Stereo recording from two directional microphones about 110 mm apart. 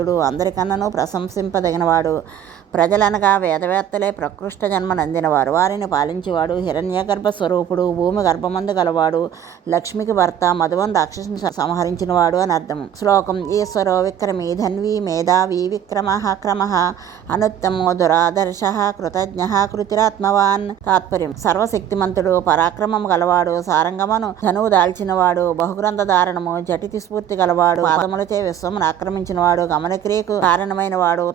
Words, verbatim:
అందరికన్నను ప్రశంసింపదగినవాడు. ప్రజలనగా వేదవేత్తలే ప్రకృష్ట జన్మ నందినవారు, వారిని పాలించేవాడు. హిరణ్యగర్భ స్వరూపుడు, భూమి గర్భమందు గలవాడు, లక్ష్మికి భర్త, మధువన్ రాక్షసుని సంహరించినవాడు అని అర్థం. శ్లోకం. ఈశ్వరో విక్రమీ ధన్వీ మేధావీ విక్రమ క్రమ అనుత్తమో దురాదర్శ కృతజ్ఞ కృతిరాత్మవాన్. తాత్పర్యం. సర్వశక్తిమంతుడు, పరాక్రమం గలవాడు, సారంగమను ధనువు దాల్చినవాడు, బహుగ్రంథ ధారణము, జటితి స్ఫూర్తి గలవాడు, పాదములచే విశ్వమును ఆక్రమించినవాడు, గమనక్రియకు కారణమైన వాడు,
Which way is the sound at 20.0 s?
25° left (ahead or behind).